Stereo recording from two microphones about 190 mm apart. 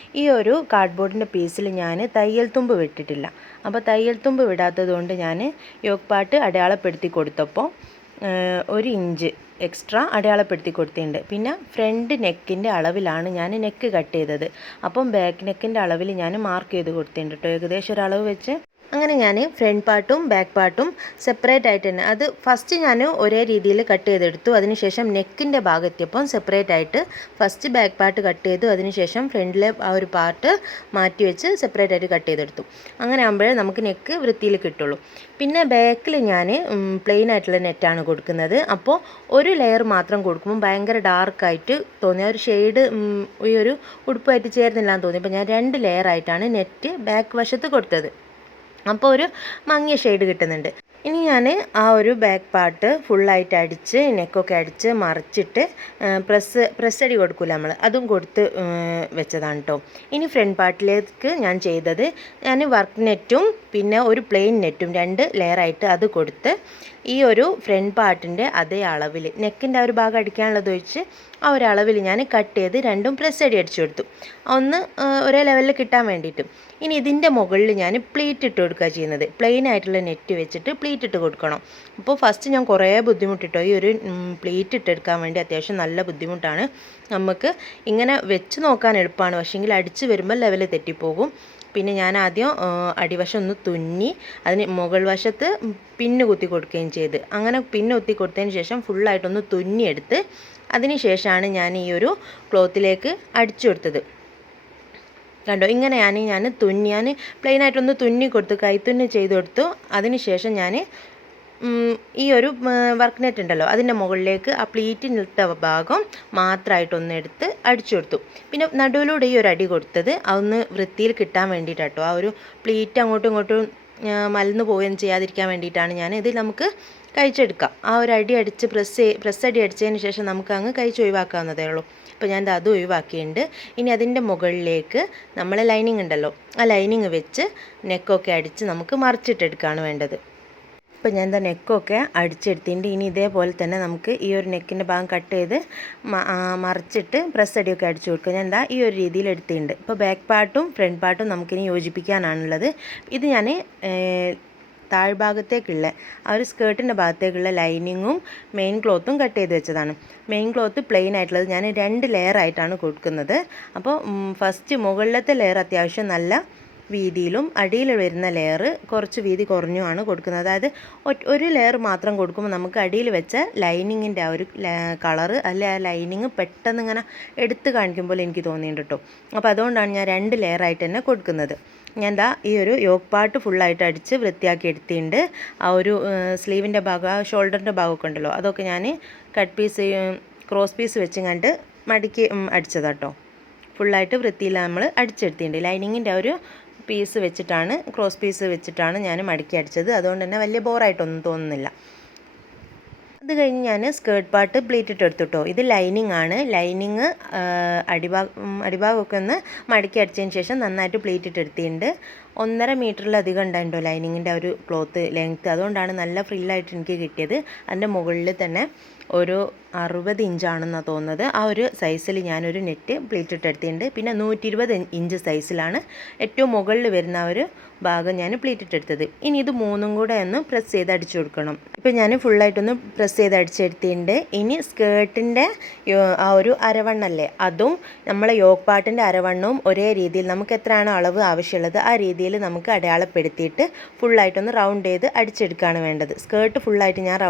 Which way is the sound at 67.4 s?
Centre (ahead or behind).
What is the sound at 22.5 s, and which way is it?
A woman's voice, 20° left (ahead or behind).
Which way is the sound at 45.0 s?
10° left (ahead or behind).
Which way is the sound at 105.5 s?
5° left (ahead or behind).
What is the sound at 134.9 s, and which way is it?
A woman's voice, 5° left (ahead or behind).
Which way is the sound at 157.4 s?
10° left (ahead or behind).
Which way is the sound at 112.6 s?
5° left (ahead or behind).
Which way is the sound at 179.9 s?
10° left (ahead or behind).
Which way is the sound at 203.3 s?
10° left (ahead or behind).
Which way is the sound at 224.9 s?
10° left (ahead or behind).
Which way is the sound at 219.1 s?
5° left (ahead or behind).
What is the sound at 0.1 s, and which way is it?
Speech, 5° left (ahead or behind).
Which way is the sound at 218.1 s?
20° left (ahead or behind).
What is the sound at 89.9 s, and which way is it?
A woman's voice, 5° left (ahead or behind).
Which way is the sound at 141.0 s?
20° left (ahead or behind).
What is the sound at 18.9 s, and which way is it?
Speech, 20° left (ahead or behind).